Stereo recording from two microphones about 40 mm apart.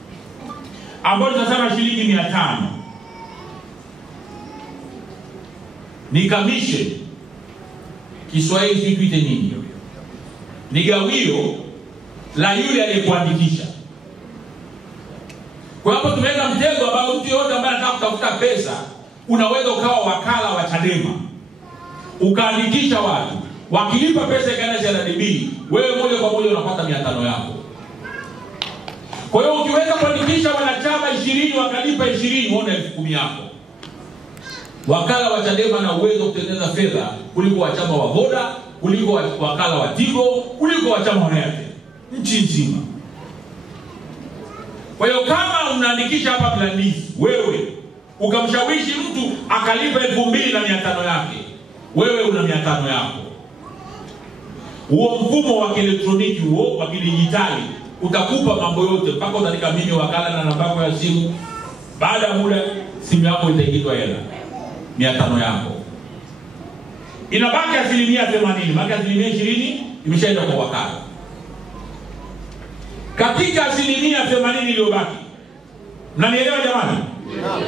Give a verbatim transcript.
ambayo tunasema shilingi mia tano. Nikamishe Kiswahili sikuite nini? Ni gawio la yule aliyekuandikisha. Kwa hapo tumeweka mtego ambao mtu yote ambaye anataka kutafuta pesa, unaweza ukawa wakala wa Chadema. Ukaandikisha watu, wakilipa pesa ikaenda C R D B, wewe moja kwa moja unapata mia tano yako. Kwa hiyo ukiweza kuandikisha wanachama ishirini wakalipa ishirini, uone elfu kumi yako. Wakala wa Chadema na uwezo kutengeneza fedha kuliko wachama wa Voda, kuliko wakala wa Tigo, kuliko wachama wa Airtel nchi nzima. Kwa hiyo kama unaandikisha hapa Mlandizi, wewe ukamshawishi mtu akalipa elfu mbili na mia tano yake, wewe una mia tano yako. Huo mfumo wa kielektroniki huo wa kidijitali utakupa mambo yote mpaka utaandika mimi wakala na namba yako ya simu. Baada ya muda simu yako itaingizwa hela mia tano yako. Inabaki asilimia themanini, maka asilimia ishirini imeshaenda kwa wakala. Katika asilimia themanini iliyobaki, mnanielewa jamani?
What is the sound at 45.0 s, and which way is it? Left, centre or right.
A man's voice, centre.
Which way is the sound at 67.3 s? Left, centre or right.
Centre.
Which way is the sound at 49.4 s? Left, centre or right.
Centre.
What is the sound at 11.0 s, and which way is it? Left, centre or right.
A man's voice, centre.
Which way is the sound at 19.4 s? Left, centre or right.
Centre.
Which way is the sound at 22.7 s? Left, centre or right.
Centre.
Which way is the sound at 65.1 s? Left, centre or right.
Centre.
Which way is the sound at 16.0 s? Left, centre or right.
Centre.